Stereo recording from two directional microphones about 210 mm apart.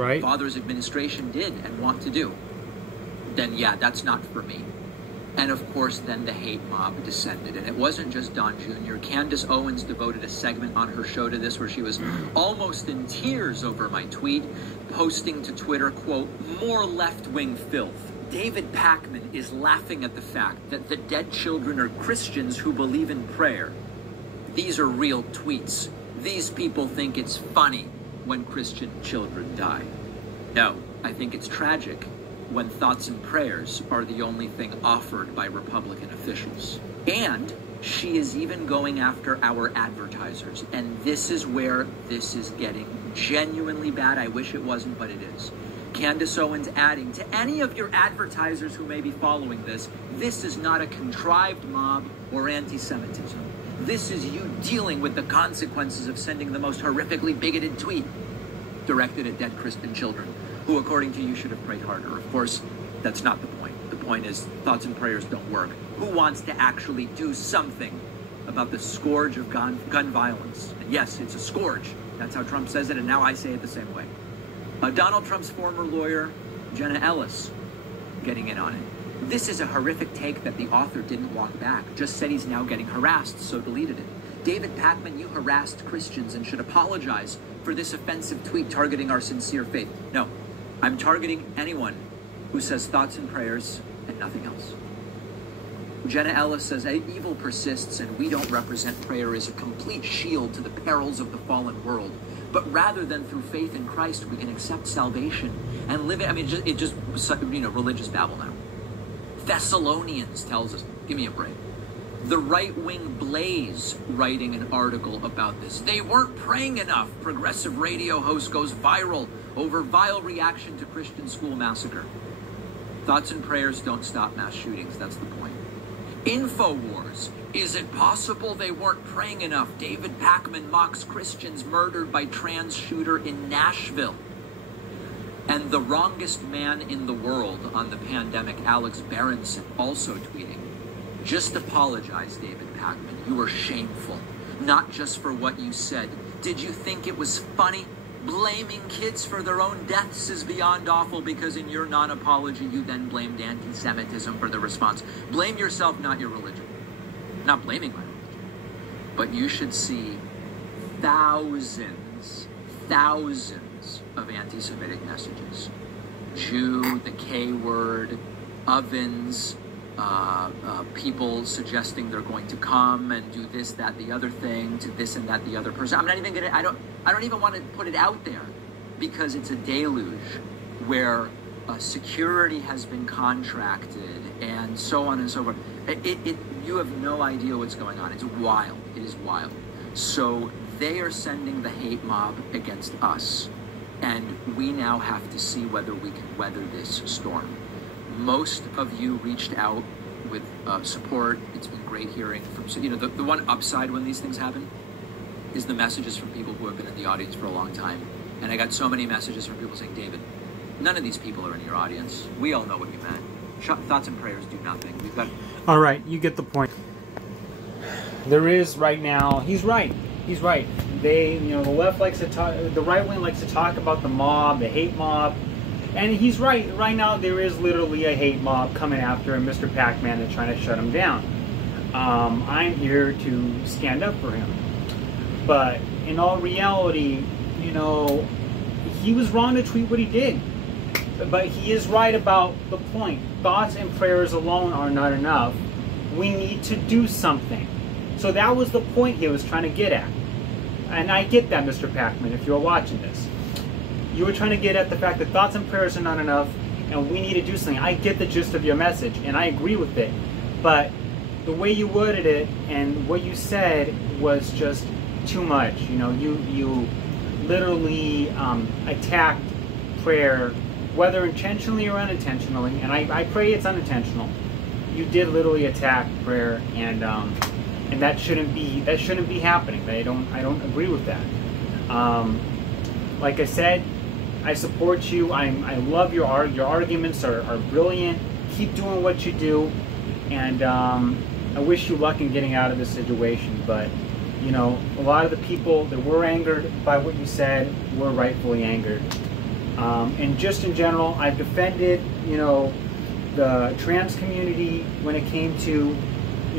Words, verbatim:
right. father's administration did and want to do, then yeah, that's not for me. And of course, then the hate mob descended. And it wasn't just Don Junior Candace Owens devoted a segment on her show to this where she was almost in tears over my tweet, posting to Twitter, quote, more left-wing filth. David Pakman is laughing at the fact that the dead children are Christians who believe in prayer. These are real tweets. These people think it's funny when Christian children die. No, I think it's tragic when thoughts and prayers are the only thing offered by Republican officials. And she is even going after our advertisers. And this is where this is getting genuinely bad. I wish it wasn't, but it is. Candace Owens adding, to any of your advertisers who may be following this, this is not a contrived mob or anti-Semitism. This is you dealing with the consequences of sending the most horrifically bigoted tweet directed at dead Christian children, who, according to you, should have prayed harder. Of course, that's not the point. The point is thoughts and prayers don't work. Who wants to actually do something about the scourge of gun, gun violence? And yes, it's a scourge. That's how Trump says it, and now I say it the same way. Uh, Donald Trump's former lawyer, Jenna Ellis, getting in on it. This is a horrific take that the author didn't walk back, just said he's now getting harassed, so deleted it. David Pakman, you harassed Christians and should apologize for this offensive tweet targeting our sincere faith. No. I'm targeting anyone who says thoughts and prayers and nothing else. Jenna Ellis says, evil persists and we don't represent prayer as a complete shield to the perils of the fallen world. But rather than through faith in Christ, we can accept salvation and live it. I mean, it just, it just you know, religious babble now. Thessalonians tells us, give me a break. The right-wing Blaze writing an article about this. They weren't praying enough. Progressive radio host goes viral over vile reaction to Christian school massacre. Thoughts and prayers don't stop mass shootings. That's the point. InfoWars. Is it possible they weren't praying enough? David Pakman mocks Christians murdered by trans shooter in Nashville. And the wrongest man in the world on the pandemic, Alex Berenson, also tweeting, just apologize, David Pakman. You were shameful. Not just for what you said. Did you think it was funny? Blaming kids for their own deaths is beyond awful because in your non-apology, you then blamed anti-Semitism for the response. Blame yourself, not your religion. Not blaming my religion. But you should see thousands thousands of anti-Semitic messages. Jew, the K word, ovens, uh, uh, people suggesting they're going to come and do this, that, the other thing to this and that, the other person. I'm not even gonna, I don't, I don't even want to put it out there because it's a deluge where uh, security has been contracted and so on and so forth. It, it, it, you have no idea what's going on. It's wild. It is wild. So they are sending the hate mob against us. And we now have to see whether we can weather this storm. Most of you reached out with uh, support. It's been great hearing from, so, you know, the, the one upside when these things happen is the messages from people who have been in the audience for a long time. And I got so many messages from people saying, David, none of these people are in your audience. We all know what you meant. Thoughts and prayers do nothing. We've got... All right, you get the point. There is right now, he's right. He's right. They, you know, the left likes to talk, the right wing likes to talk about the mob, the hate mob. And he's right. Right now, there is literally a hate mob coming after him, Mister Pac-Man, and trying to shut him down. Um, I'm here to stand up for him. But in all reality, you know, he was wrong to tweet what he did. But he is right about the point. Thoughts and prayers alone are not enough. We need to do something. So that was the point he was trying to get at. And I get that, Mister Pac-Man, if you're watching this. You were trying to get at the fact that thoughts and prayers are not enough, and we need to do something. I get the gist of your message, and I agree with it. But the way you worded it and what you said was just too much. You know, you, you literally um, attacked prayer, whether intentionally or unintentionally, and I, I pray it's unintentional. You did literally attack prayer, and um, and that shouldn't be that shouldn't be happening. I don't I don't agree with that. Um, like I said, I support you. I'm I love your art. Your arguments are, are brilliant. Keep doing what you do, and um, I wish you luck in getting out of this situation. But you know, a lot of the people that were angered by what you said were rightfully angered. Um, and just in general, I've defended, you know, the trans community when it came to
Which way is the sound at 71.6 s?
40° right (ahead or behind).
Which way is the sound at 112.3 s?
35° right (ahead or behind).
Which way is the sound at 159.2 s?
25° right (ahead or behind).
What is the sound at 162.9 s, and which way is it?
Speech, 30° right (ahead or behind).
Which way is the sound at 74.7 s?
40° right (ahead or behind).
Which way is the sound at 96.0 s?
40° right (ahead or behind).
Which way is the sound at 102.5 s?
40° right (ahead or behind).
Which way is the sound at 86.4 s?
40° right (ahead or behind).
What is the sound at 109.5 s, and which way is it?
A man's voice, 40° right (ahead or behind).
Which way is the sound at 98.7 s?
35° right (ahead or behind).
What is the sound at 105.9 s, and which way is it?
A man's voice, 35° right (ahead or behind).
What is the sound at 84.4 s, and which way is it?
Speech, 45° right (ahead or behind).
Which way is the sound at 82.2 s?
35° right (ahead or behind).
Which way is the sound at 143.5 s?
30° right (ahead or behind).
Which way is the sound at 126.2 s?
40° right (ahead or behind).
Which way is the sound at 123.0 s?
40° right (ahead or behind).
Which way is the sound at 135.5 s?
40° right (ahead or behind).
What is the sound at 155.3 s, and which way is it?
Speech, 25° right (ahead or behind).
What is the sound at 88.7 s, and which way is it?
Speech, 45° right (ahead or behind).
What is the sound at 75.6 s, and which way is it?
Speech, 50° right (ahead or behind).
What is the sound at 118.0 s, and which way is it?
A man's voice, 40° right (ahead or behind).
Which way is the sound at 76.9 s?
35° right (ahead or behind).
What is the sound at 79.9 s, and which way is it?
Speech, 40° right (ahead or behind).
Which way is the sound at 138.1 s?
35° right (ahead or behind).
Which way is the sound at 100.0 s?
50° right (ahead or behind).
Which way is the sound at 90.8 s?
35° right (ahead or behind).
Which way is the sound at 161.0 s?
40° right (ahead or behind).